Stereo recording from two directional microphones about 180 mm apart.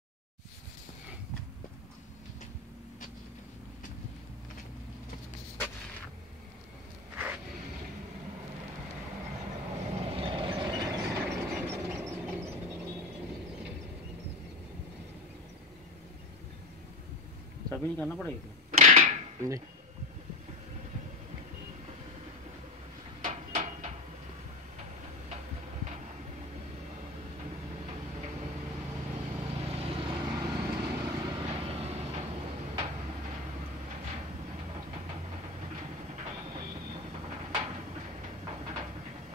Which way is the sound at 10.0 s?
30° right (ahead or behind).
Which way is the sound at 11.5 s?
10° right (ahead or behind).